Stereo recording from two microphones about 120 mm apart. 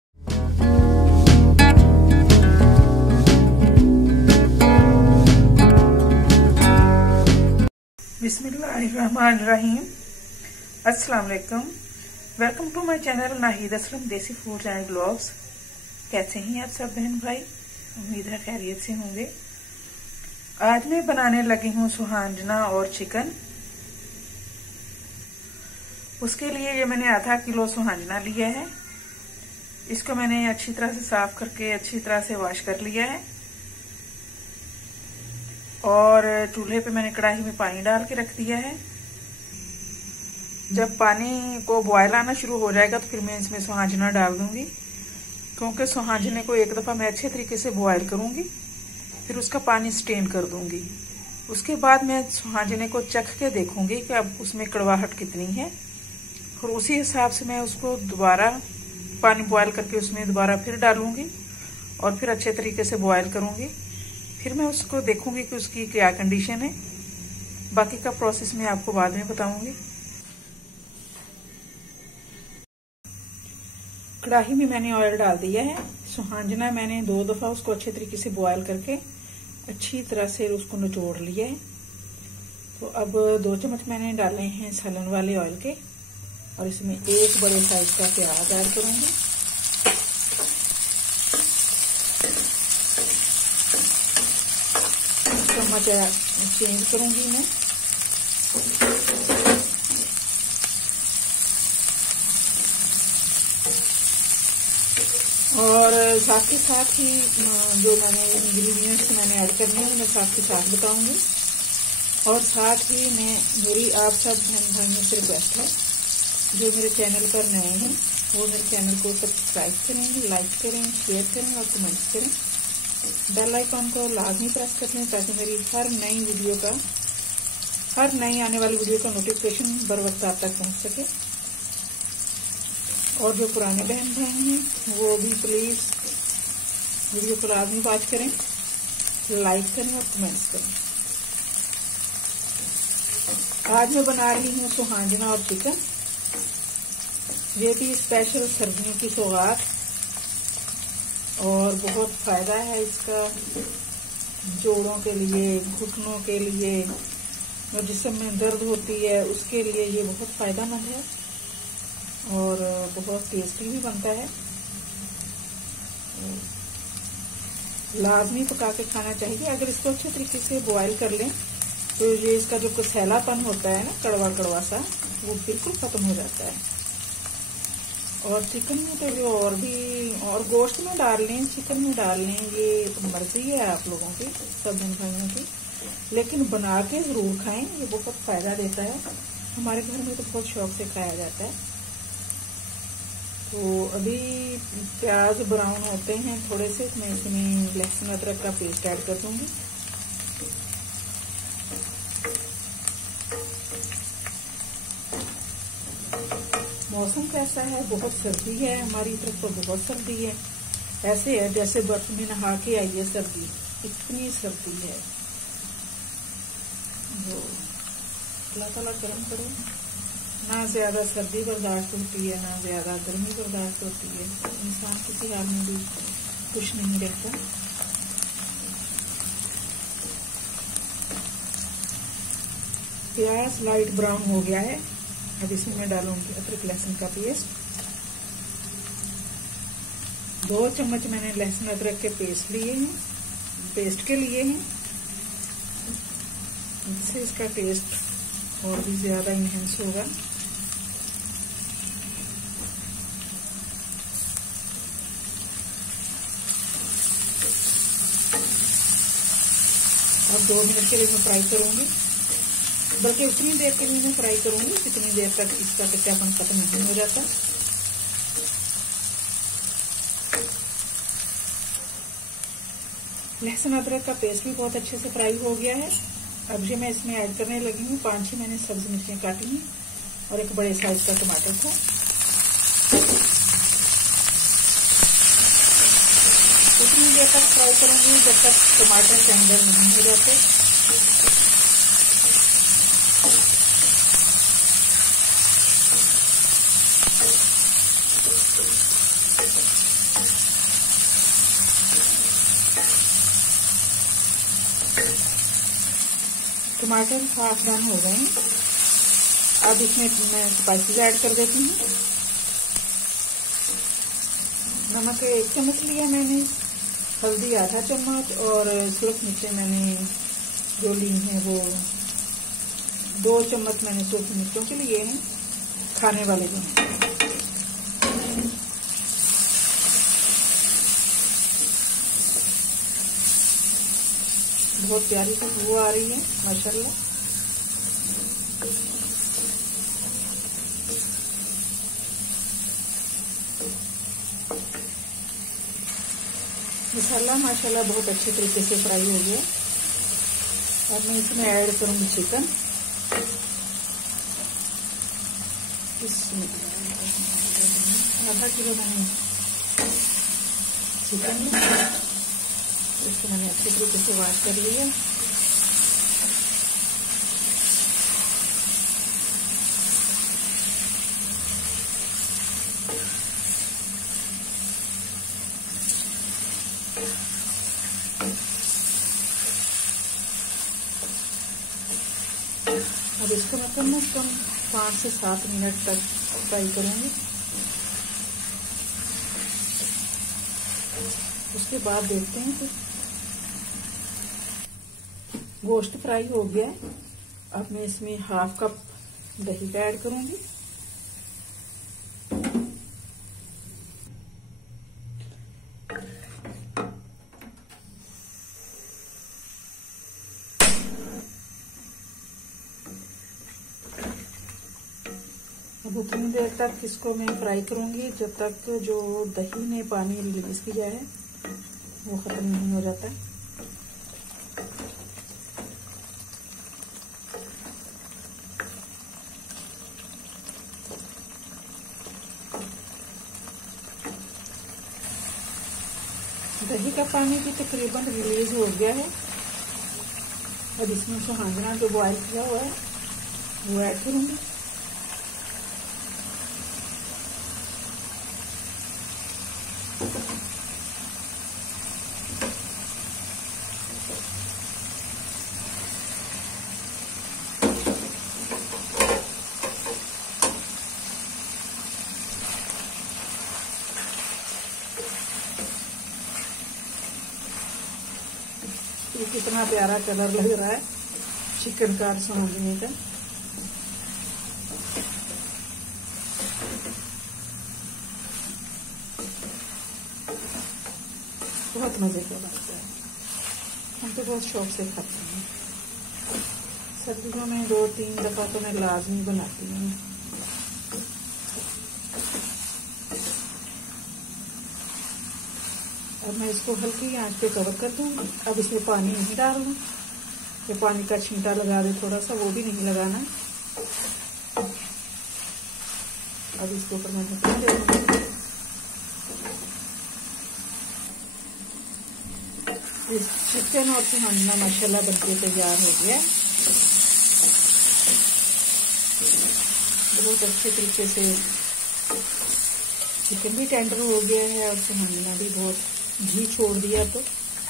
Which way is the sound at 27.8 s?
5° left (ahead or behind).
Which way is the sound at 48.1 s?
10° left (ahead or behind).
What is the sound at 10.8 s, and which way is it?
A woman's voice, 20° left (ahead or behind).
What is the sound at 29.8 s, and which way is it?
Speech, 15° left (ahead or behind).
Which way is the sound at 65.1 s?
5° left (ahead or behind).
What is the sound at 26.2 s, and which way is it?
Speech, 15° left (ahead or behind).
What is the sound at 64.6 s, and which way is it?
Speech, 20° left (ahead or behind).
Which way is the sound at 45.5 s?
15° left (ahead or behind).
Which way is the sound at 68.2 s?
15° left (ahead or behind).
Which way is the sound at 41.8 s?
15° left (ahead or behind).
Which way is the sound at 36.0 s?
15° left (ahead or behind).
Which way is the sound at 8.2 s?
20° left (ahead or behind).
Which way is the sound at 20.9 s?
15° left (ahead or behind).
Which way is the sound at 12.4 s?
15° left (ahead or behind).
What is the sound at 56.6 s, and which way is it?
Speech, 5° left (ahead or behind).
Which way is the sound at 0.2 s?
Centre (ahead or behind).